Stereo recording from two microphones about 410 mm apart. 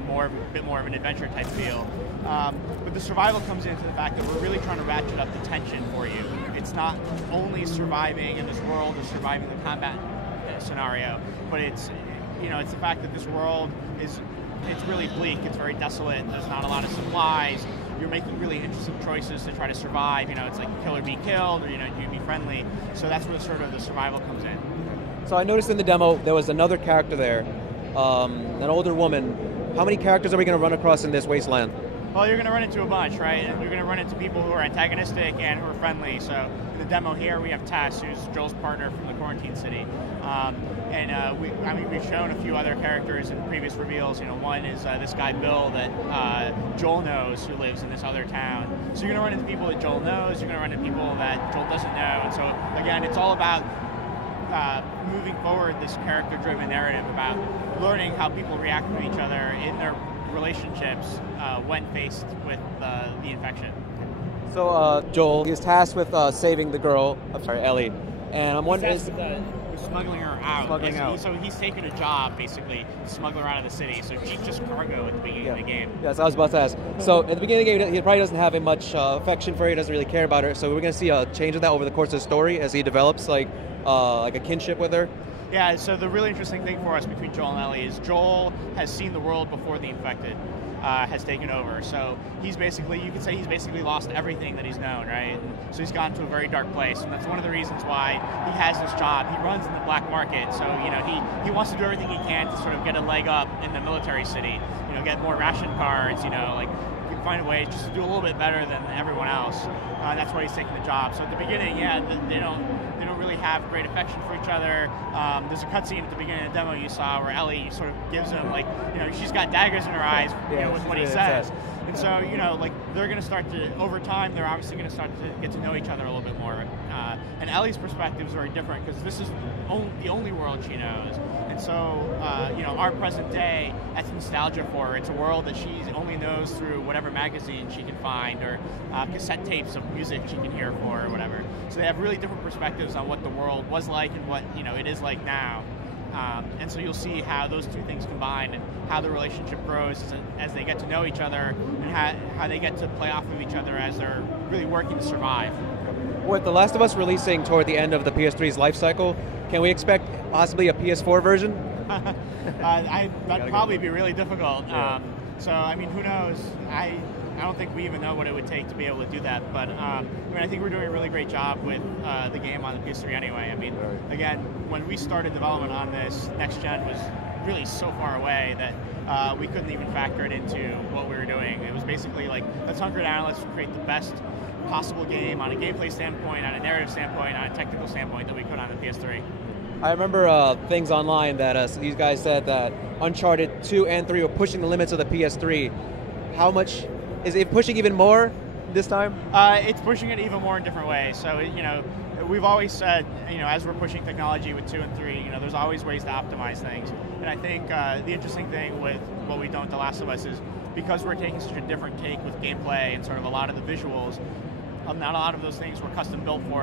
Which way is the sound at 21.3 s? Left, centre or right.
Right.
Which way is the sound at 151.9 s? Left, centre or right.
Right.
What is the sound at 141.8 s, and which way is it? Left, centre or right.
Speech, right.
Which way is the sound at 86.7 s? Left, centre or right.
Right.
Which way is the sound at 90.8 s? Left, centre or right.
Right.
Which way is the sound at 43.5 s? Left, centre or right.
Right.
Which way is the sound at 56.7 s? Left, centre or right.
Right.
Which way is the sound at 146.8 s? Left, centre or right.
Right.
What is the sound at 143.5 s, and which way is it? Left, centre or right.
Speech, right.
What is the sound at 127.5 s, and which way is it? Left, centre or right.
Speech, right.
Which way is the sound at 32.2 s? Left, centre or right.
Right.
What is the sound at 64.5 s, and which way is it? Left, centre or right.
Speech, centre.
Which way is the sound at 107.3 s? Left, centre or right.
Right.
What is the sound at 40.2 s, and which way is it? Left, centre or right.
Speech, right.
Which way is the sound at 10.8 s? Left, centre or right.
Right.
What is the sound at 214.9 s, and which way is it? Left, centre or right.
Speech, right.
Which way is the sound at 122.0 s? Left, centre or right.
Right.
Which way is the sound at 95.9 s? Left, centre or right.
Right.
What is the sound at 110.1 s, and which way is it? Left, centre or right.
Speech, right.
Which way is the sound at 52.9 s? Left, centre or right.
Right.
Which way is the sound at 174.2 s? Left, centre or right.
Right.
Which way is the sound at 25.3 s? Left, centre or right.
Centre.